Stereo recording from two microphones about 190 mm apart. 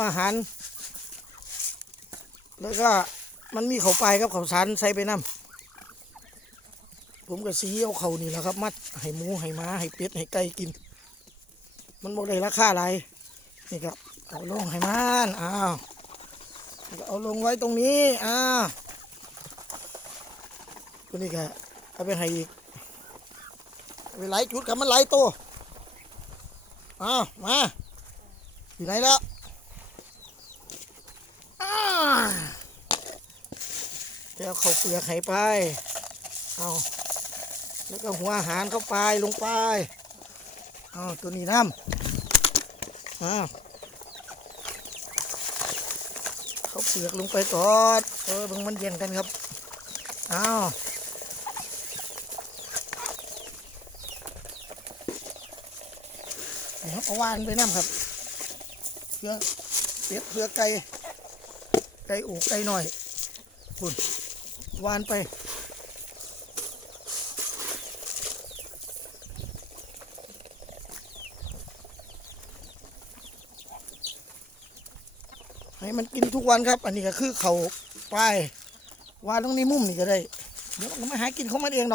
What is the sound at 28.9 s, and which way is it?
Speech, 10° left (ahead or behind).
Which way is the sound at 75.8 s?
15° left (ahead or behind).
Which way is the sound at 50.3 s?
10° left (ahead or behind).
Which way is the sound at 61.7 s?
10° left (ahead or behind).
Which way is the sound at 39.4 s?
5° right (ahead or behind).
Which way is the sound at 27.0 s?
5° left (ahead or behind).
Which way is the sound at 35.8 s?
5° right (ahead or behind).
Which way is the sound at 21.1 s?
5° left (ahead or behind).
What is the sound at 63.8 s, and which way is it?
Speech, 30° left (ahead or behind).